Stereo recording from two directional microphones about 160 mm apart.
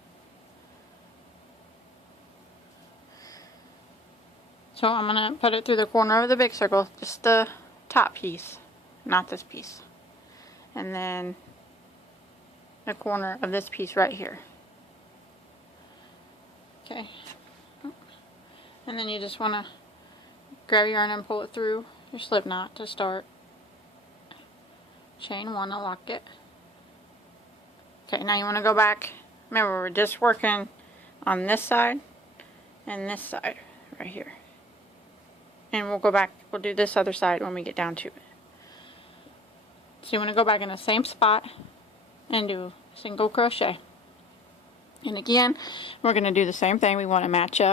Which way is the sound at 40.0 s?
35° left (ahead or behind).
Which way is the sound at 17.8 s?
35° left (ahead or behind).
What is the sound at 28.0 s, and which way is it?
A woman's voice, 25° left (ahead or behind).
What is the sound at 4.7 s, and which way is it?
A woman's voice, 35° left (ahead or behind).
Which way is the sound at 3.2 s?
20° left (ahead or behind).